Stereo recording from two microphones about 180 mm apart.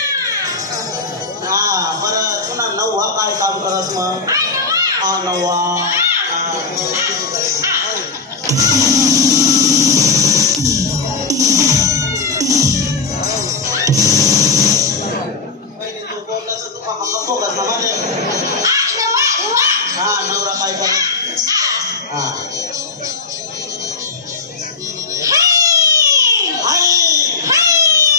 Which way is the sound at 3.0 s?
20° right (ahead or behind).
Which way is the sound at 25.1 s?
20° right (ahead or behind).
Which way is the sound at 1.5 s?
20° right (ahead or behind).